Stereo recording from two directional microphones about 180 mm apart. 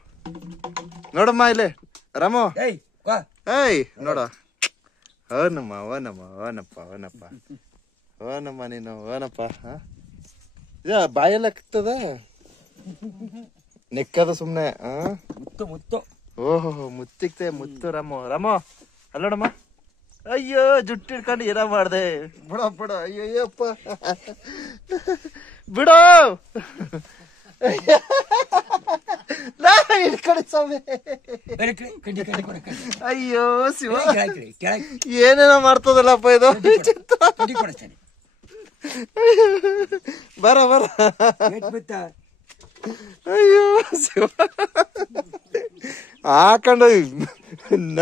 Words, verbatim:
ನೋಡಮ್ಮ ಇಲ್ಲಿ ರಾಮು ಏಯ್ ನೋಡ ಓನಮ್ಮ ಓನಮ್ಮ ಓನಪ್ಪ ಓನಪ್ಪ ಓನಮ್ಮ ನೀನು ಓನಪ್ಪ ಇದ ಬಾಯೆಲ್ಲ ಆಗ್ತದ ನೆಕ್ಕದ ಸುಮ್ನೆ ಮುತ್ತು ಮುತ್ತು ಓಹೋ ಮುತ್ತಿಕ್ತೆ ಮುತ್ತು ರಾಮು ರಾಮು ಅಲ್ಲೋಡಮ್ಮ ಅಯ್ಯೋ ಜುಟ್ಟು ಇಟ್ಕೊಂಡು ಏನ ಮಾಡ್ದೆ ಬಿಡ ಬಿಡ ಅಯ್ಯಯ್ಯಪ್ಪ ಬಿಡೋ ಇಟ್ಕೊಳ್ಳಿ ಸ್ವಾಮಿ ಅಯ್ಯೋ ಶಿವ ಏನೇನೋ ಮಾಡ್ತದಲ್ಲಪ್ಪ ಇದು ಬರ ಬರ ಅಯ್ಯೋ ಶಿವ ಹಾಕೊಂಡು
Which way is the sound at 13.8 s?
30° right (ahead or behind).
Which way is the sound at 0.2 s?
30° right (ahead or behind).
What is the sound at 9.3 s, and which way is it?
Speech, 30° right (ahead or behind).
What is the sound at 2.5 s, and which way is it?
Speech, 75° right (ahead or behind).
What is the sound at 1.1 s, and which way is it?
Speech, 5° left (ahead or behind).